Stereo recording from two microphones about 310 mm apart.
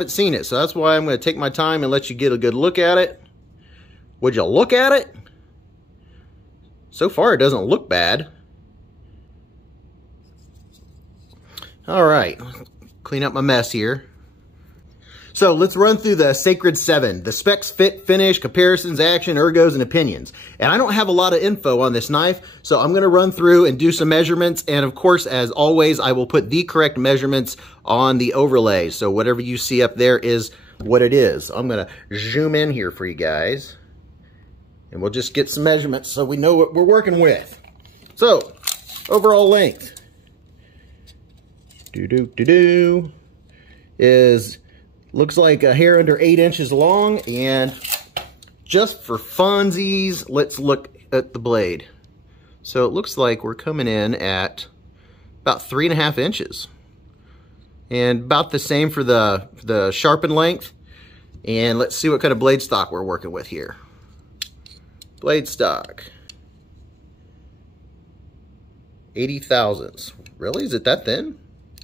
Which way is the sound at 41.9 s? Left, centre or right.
Right.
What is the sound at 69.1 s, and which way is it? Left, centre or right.
Speech, centre.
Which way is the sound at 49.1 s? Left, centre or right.
Centre.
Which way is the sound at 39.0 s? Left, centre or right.
Centre.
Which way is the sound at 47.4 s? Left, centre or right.
Centre.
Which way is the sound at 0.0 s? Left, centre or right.
Centre.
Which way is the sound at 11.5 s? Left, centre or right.
Centre.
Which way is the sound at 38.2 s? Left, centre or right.
Centre.